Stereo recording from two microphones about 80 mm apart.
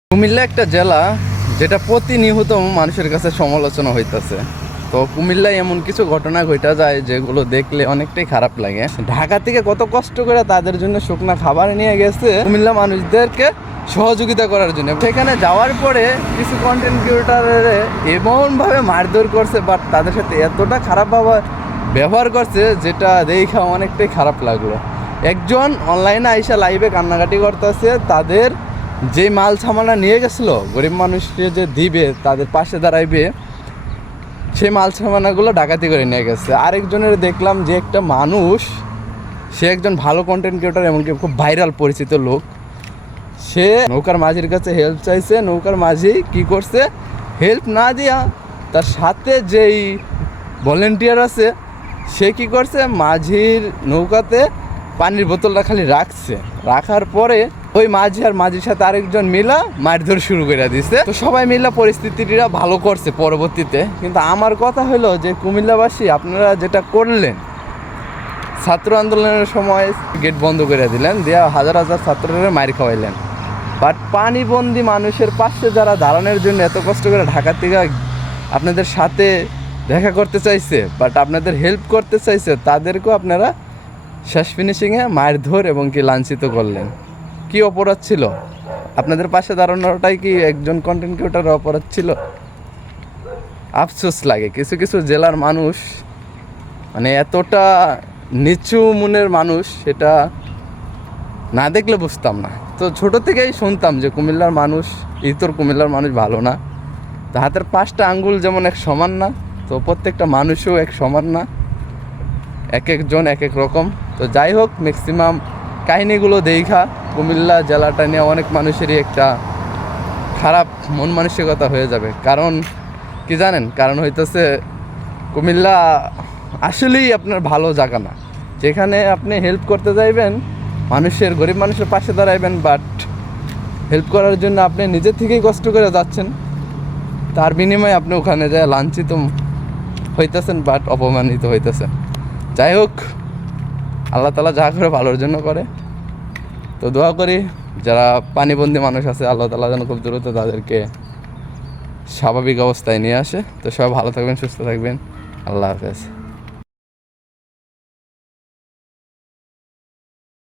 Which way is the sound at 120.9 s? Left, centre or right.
Left.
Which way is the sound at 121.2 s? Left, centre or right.
Left.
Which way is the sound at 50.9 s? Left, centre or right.
Left.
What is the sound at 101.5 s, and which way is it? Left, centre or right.
Speech, left.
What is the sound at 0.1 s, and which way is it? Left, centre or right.
Speech, left.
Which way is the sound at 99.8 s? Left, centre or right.
Left.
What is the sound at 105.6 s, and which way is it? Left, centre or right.
Speech, left.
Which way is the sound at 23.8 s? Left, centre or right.
Left.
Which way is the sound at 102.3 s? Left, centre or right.
Left.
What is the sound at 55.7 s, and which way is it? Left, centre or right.
Speech, left.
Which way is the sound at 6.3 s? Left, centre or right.
Left.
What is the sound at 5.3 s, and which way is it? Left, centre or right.
Speech, left.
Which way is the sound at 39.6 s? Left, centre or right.
Left.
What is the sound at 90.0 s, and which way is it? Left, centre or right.
Speech, left.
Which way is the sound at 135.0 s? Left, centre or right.
Left.